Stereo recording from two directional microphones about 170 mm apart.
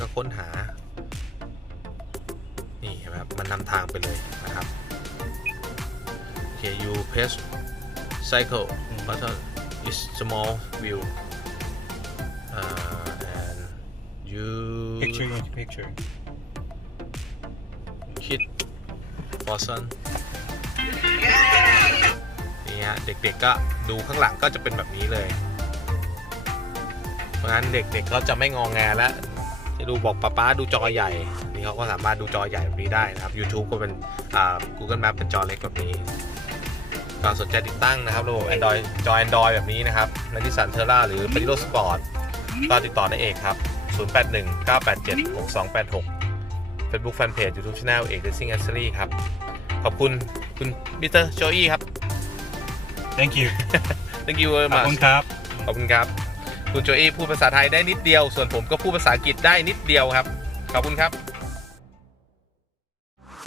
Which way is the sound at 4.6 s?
Centre (ahead or behind).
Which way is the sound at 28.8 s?
25° right (ahead or behind).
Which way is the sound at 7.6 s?
Centre (ahead or behind).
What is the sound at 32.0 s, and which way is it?
Speech, 15° right (ahead or behind).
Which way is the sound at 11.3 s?
Centre (ahead or behind).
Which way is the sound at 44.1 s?
15° right (ahead or behind).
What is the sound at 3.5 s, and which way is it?
Mantra, 25° right (ahead or behind).